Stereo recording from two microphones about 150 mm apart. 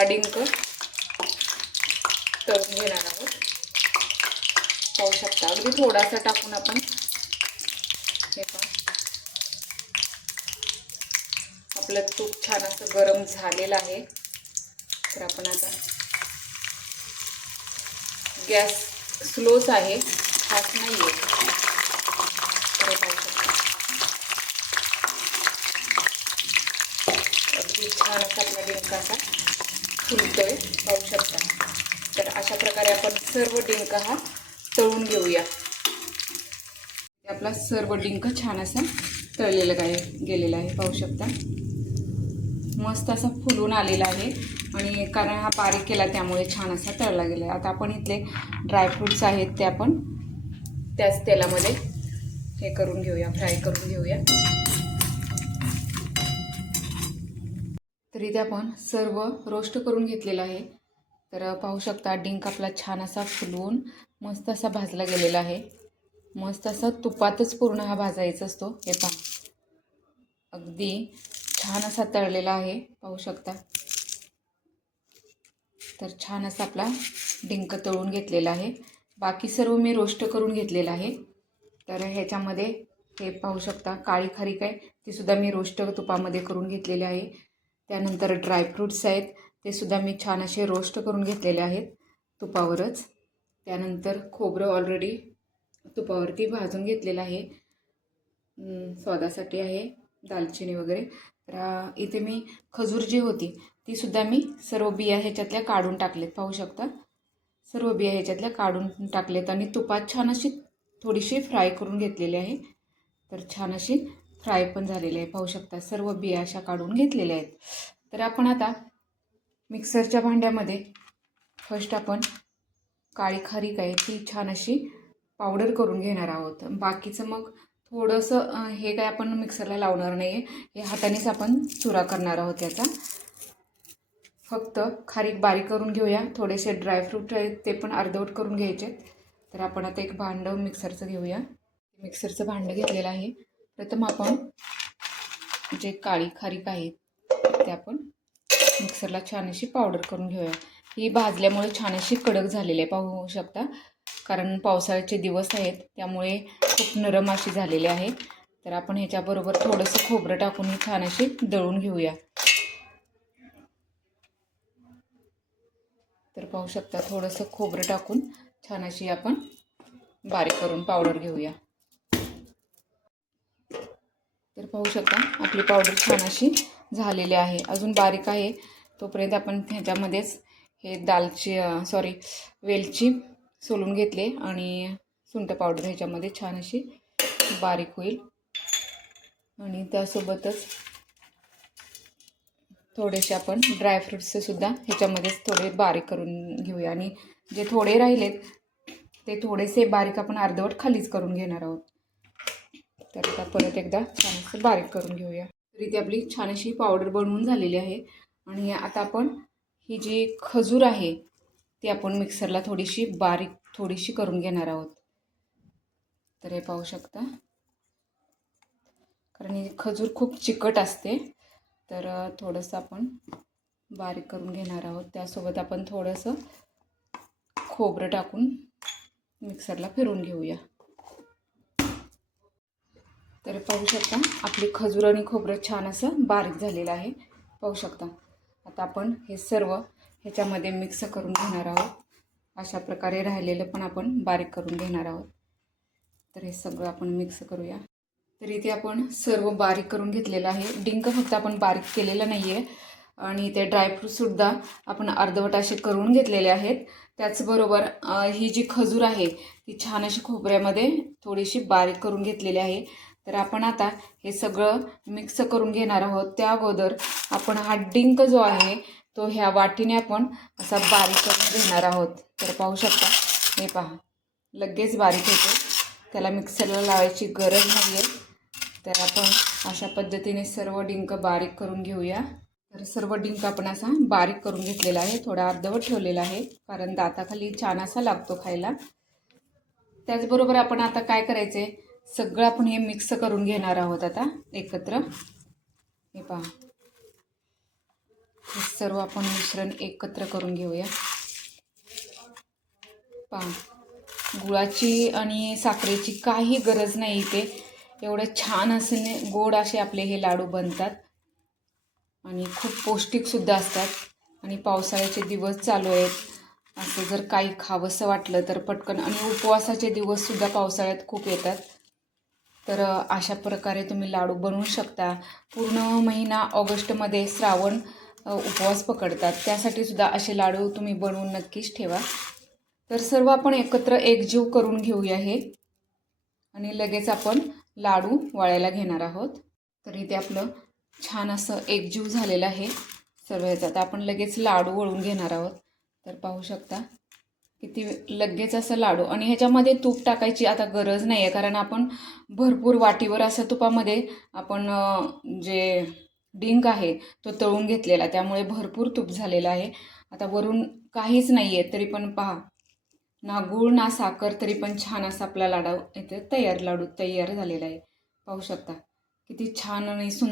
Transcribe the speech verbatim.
डिंक तळून घेणार आहोत. पाहू शकता अगदी थोडासा टाकून आपण हे पण आपलं तूप छान असं गरम झालेलं आहे. तर आपण आता गॅस स्लोच आहे, फास्ट नाही आहे. तर पाहू शकता अगदी छान असा आपला डिंक असा फुलतोय, पाहू शकता. तर अशा प्रकारे आपण सर्व डिंक हा तळून घेऊया. आपला सर्व डिंक छान असा तळलेला काय गेलेला आहे, पाहू शकता. मस्त असा फुलून आलेला आहे आणि कारण हा बारीक केला त्यामुळे छान असा तळला गेला आहे. आता आपण इथले ड्रायफ्रूट्स आहेत ते आपण त्याच तेलामध्ये हे करून घेऊया, फ्राय करून घेऊया. तर इथे आपण सर्व रोस्ट करून घेतलेलं आहे. तर पाहू शकता डिंक आपला छान असा फुलवून मस्त असा भाजला गेलेला आहे. मस्त असा तुपातच पूर्ण हा भाजायचा असतो. हे पहा अगदी छान असा तळलेला आहे, पाहू शकता. तर छान असा आपला डिंक तळून घेतलेला आहे. बाकी सर्व मी रोस्ट करून घेतलेलं आहे. तर ह्याच्यामध्ये हे पाहू शकता काळी खारीक आहे, तीसुद्धा मी रोस्ट तुपामध्ये करून घेतलेले आहे. त्यानंतर ड्रायफ्रूट्स आहेत ते सुद्धा मी छान असे रोस्ट करून घेतलेले आहेत तुपावरच. त्यानंतर खोबरं ऑलरेडी तुपावरती भाजून घेतलेलं आहे, स्वादासाठी आहे, दालचिनी वगैरे. तर इथे मी खजूर जी होती तीसुद्धा मी सर्व बिया ह्याच्यातल्या काढून टाकलेत, पाहू शकता. सर्व बिया ह्याच्यातल्या काढून टाकलेत आणि तुपात छान अशी थोडीशी फ्राय करून घेतलेली आहे. तर छान अशी फ्राय पण झालेली आहे, पाहू शकता. सर्व बिया अशा काढून घेतलेल्या आहेत. तर आपण आता मिक्सरच्या भांड्यामध्ये फर्स्ट आपण काळी खारीक आहे ती छान अशी पावडर करून घेणार आहोत. बाकीचं मग थोडंसं हे काय आपण मिक्सरला लावणार नाही आहे, हे हातानेच आपण चुरा करणार आहोत याचा. फक्त खारीक बारीक करून घेऊया. थोडेसे ड्रायफ्रूट आहेत ते पण अर्धवट करून घ्यायचे. तर आपण आता एक भांडं मिक्सरचं घेऊया. मिक्सरचं भांडं घेतलेलं आहे. प्रथम आपण जे काळी खारीक आहे ते आपण मिक्सरला छान अशी पावडर करून घेऊया. ही भाजल्यामुळे छान अशी कडक झालेली आहे, पाहू शकता. कारण पावसाळ्याचे दिवस आहेत त्यामुळे खूप नरम अशी झालेली आहे. तर आपण ह्याच्याबरोबर थोडंसं खोबरं टाकून ही छान अशी दळून घेऊया. तर पाहू शकता थोडंसं खोबरं टाकून छान अशी आपण बारीक करून पावडर घेऊया. तर पाहू शकता आपली पावडर छान अशी झालेली आहे. अजून बारीक आहे तोपर्यंत आपण ह्याच्यामध्येच हे दालची सॉरी वेलची सोलून घेतले आणि सुंठ पावडर ह्याच्यामध्ये छान अशी बारीक होईल. आणि त्यासोबतच थोडेसे आपण ड्रायफ्रूट्सचे सुद्धा ह्याच्यामध्येच थोडे बारीक करून घेऊया आणि जे थोडे राहिलेत ते थोडेसे बारीक आपण अर्धवट खालीच करून घेणार आहोत. तर आता परत एकदा छान असं बारीक करून घेऊया. तरी ती आपली छान अशी पावडर बनवून झालेली आहे. आणि आता आपण ही जी खजूर आहे ती आपण मिक्सरला थोडीशी बारीक थोडीशी करून घेणार आहोत. तर हे पाहू शकता, कारण ही खजूर खूप चिकट असते तर थोडंसं आपण बारीक करून घेणार आहोत. त्यासोबत आपण थोडंसं खोबरं टाकून मिक्सरला फिरवून घेऊया. तर पाहू शकता आपली खजूर आणि खोबरं छान असं बारीक झालेलं आहे. पाहू शकता. आता आपण हे सर्व ह्याच्यामध्ये मिक्स करून घेणार आहोत. अशा प्रकारे राहिलेलं पण आपण बारीक करून घेणार आहोत. तर हे सगळं आपण मिक्स करूया. तर इथे आपण सर्व बारीक करून घेतलेलं आहे. डिंक फक्त आपण बारीक केलेलं नाही आहे आणि ते ड्रायफ्रूटसुद्धा आपण अर्धवट असे करून घेतलेले आहेत. त्याचबरोबर ही जी खजूर आहे ती छान अशी खोबऱ्यामध्ये थोडीशी बारीक करून घेतलेली आहे. तर आपण आता हे सगळं मिक्स करून घेणार आहोत. त्या अगोदर आपण हा डिंक जो आहे तो ह्या वाटीने आपण असा बारीक करून घेणार आहोत. तर पाहू शकता, हे पहा लगेच बारीक होतो, त्याला मिक्सरला लावायची गरज नाही आहे. तर आपण अशा पद्धतीने सर्व डिंक बारीक करून घेऊया. तर सर्व डिंक आपण असा बारीक करून घेतलेला आहे. थोडा अर्धवट ठेवलेला आहे कारण दाताखाली छान असा लागतो खायला. त्याचबरोबर आपण आता काय करायचं आहे, सगळं आपण हे मिक्स करून घेणार आहोत आता एकत्र. हे पहा, हे सर्व आपण मिश्रण एकत्र करून घेऊया. पहा, गुळाची आणि साखरेची काही गरज नाही इथे. एवढं छान असे गोड असे आपले हे लाडू बनतात आणि खूप पौष्टिकसुद्धा असतात. आणि पावसाळ्याचे दिवस चालू आहेत, असं जर काही खावंसं वाटलं तर पटकन, आणि उपवासाचे दिवससुद्धा पावसाळ्यात खूप येतात. तर अशा प्रकारे तुम्ही लाडू बनवू शकता. पूर्ण महिना ऑगस्टमध्ये श्रावण उपवास पकडतात, त्यासाठी सुद्धा असे लाडू तुम्ही बनवून नक्कीच ठेवा. तर सर्व आपण एकत्र एकजीव करून घेऊया हे आणि लगेच आपण लाडू वाळायला घेणार आहोत. तर इथे आपलं छान असं एकजीव झालेलं आहे सर्व ह्याचं. आता आपण लगेच लाडू वळून घेणार आहोत. तर पाहू शकता किती लगेच असं लाडू. आणि ह्याच्यामध्ये तूप टाकायची आता गरज नाही आहे कारण आपण भरपूर वाटीवर असं तुपामध्ये आपण जे डिंक आहे तो तळून घेतलेला, त्यामुळे भरपूर तूप झालेलं आहे. आता वरून काहीच नाही आहे तरी पण पहा, ना गूळ ना साखर, तरी पण छान असा आपला लाडू इथे तयार लाडू तयार झालेला आहे. पाहू शकता किती छान आणि सुंदर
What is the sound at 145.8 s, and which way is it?
A woman's voice, centre (ahead or behind).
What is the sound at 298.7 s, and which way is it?
A woman's voice, 5° right (ahead or behind).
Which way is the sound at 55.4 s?
Centre (ahead or behind).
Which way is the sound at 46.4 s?
5° right (ahead or behind).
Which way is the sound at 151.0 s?
Centre (ahead or behind).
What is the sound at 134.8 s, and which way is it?
A woman's voice, 15° right (ahead or behind).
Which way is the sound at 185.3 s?
Centre (ahead or behind).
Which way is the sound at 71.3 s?
20° left (ahead or behind).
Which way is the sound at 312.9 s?
Centre (ahead or behind).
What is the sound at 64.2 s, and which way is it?
Speech, 10° right (ahead or behind).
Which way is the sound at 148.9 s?
Centre (ahead or behind).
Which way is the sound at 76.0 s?
10° right (ahead or behind).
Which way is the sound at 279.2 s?
Centre (ahead or behind).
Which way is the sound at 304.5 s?
5° right (ahead or behind).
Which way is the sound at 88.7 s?
15° right (ahead or behind).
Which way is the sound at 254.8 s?
10° right (ahead or behind).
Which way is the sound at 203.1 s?
Centre (ahead or behind).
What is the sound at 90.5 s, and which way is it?
A woman's voice, 15° right (ahead or behind).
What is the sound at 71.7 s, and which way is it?
A woman's voice, 5° right (ahead or behind).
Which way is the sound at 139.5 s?
15° right (ahead or behind).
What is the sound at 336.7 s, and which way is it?
Speech, 5° right (ahead or behind).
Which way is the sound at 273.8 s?
Centre (ahead or behind).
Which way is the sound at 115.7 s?
5° right (ahead or behind).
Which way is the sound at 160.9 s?
Centre (ahead or behind).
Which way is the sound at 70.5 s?
5° right (ahead or behind).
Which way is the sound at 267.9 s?
5° right (ahead or behind).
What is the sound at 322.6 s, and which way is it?
Speech, centre (ahead or behind).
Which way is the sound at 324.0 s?
Centre (ahead or behind).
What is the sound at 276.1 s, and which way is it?
A woman's voice, centre (ahead or behind).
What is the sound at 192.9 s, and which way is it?
Speech, centre (ahead or behind).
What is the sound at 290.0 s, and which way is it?
A woman's voice, 5° right (ahead or behind).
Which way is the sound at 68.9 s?
5° left (ahead or behind).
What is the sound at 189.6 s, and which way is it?
Speech, 10° left (ahead or behind).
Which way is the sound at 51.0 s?
Centre (ahead or behind).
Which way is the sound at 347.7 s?
Centre (ahead or behind).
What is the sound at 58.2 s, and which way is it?
Speech, 10° right (ahead or behind).